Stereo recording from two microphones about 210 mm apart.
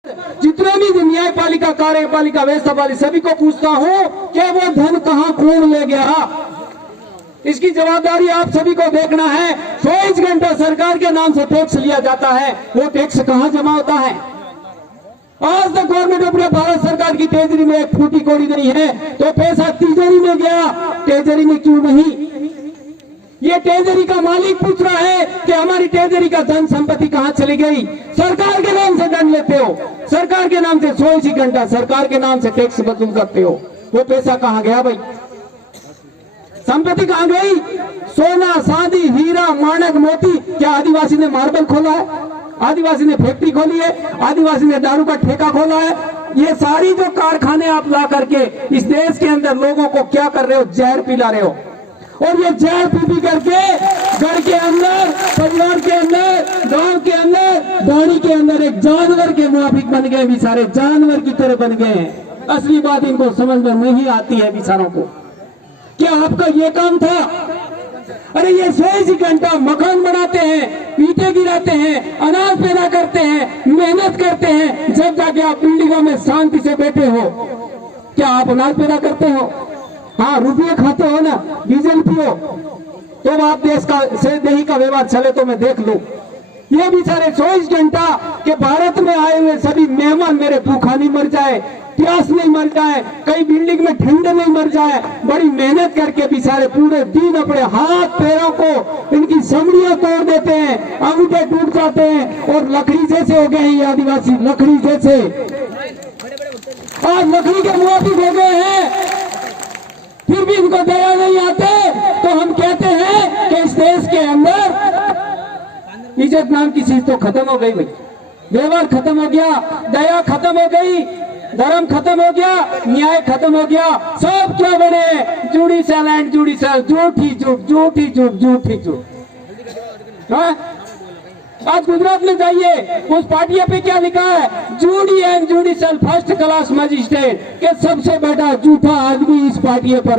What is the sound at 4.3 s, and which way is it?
A man's voice, 20° right (ahead or behind).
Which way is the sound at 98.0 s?
15° right (ahead or behind).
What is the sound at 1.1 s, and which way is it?
A man's voice, 20° right (ahead or behind).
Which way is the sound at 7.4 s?
55° right (ahead or behind).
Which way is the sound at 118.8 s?
25° right (ahead or behind).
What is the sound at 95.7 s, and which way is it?
A man's voice, 15° right (ahead or behind).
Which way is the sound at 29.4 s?
55° right (ahead or behind).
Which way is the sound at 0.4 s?
20° right (ahead or behind).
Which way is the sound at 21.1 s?
20° right (ahead or behind).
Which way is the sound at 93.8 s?
15° right (ahead or behind).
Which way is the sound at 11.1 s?
20° right (ahead or behind).